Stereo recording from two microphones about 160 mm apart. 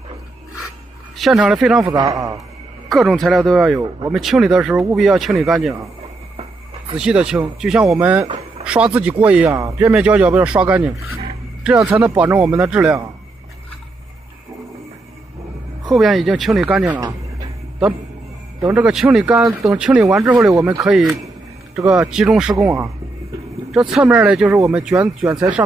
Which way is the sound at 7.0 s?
5° right (ahead or behind).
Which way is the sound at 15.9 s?
Centre (ahead or behind).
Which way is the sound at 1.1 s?
Centre (ahead or behind).